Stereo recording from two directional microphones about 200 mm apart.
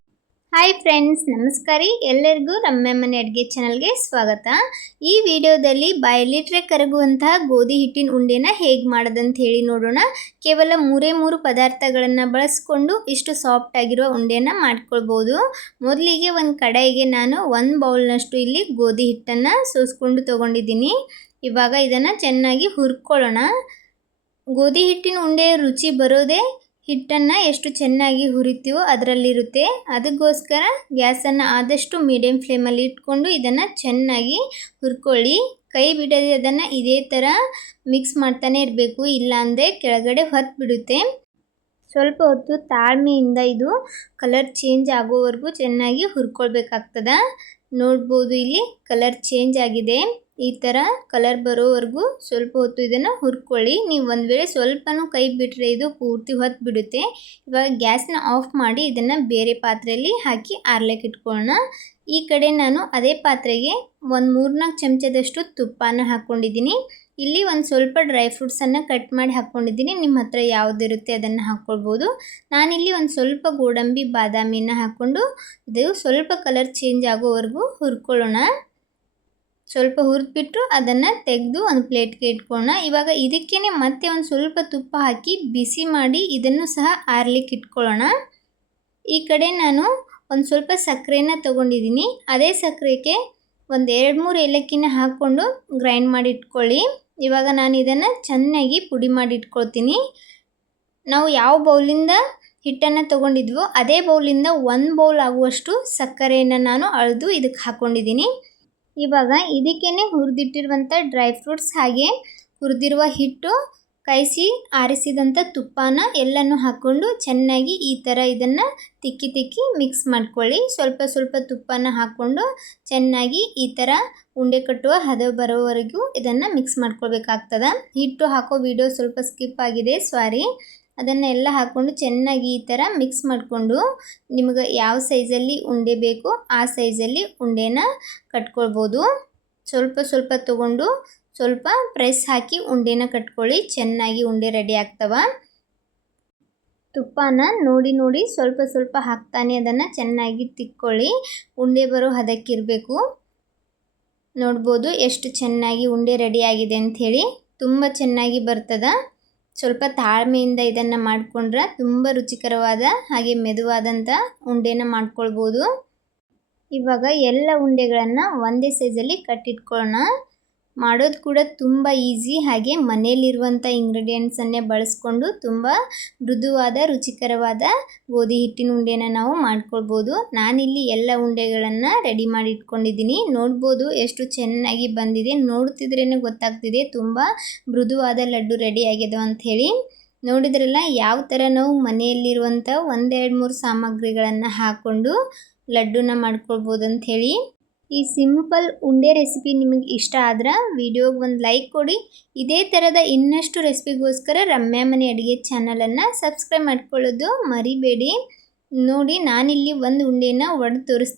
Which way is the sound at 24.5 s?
30° right (ahead or behind).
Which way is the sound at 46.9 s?
30° right (ahead or behind).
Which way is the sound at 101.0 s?
25° right (ahead or behind).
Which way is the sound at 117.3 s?
25° right (ahead or behind).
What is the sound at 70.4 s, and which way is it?
A woman's voice, 30° right (ahead or behind).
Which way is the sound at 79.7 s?
25° right (ahead or behind).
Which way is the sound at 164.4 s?
20° right (ahead or behind).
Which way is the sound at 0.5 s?
30° right (ahead or behind).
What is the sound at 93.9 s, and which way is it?
Speech, 30° right (ahead or behind).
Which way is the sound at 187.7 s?
20° right (ahead or behind).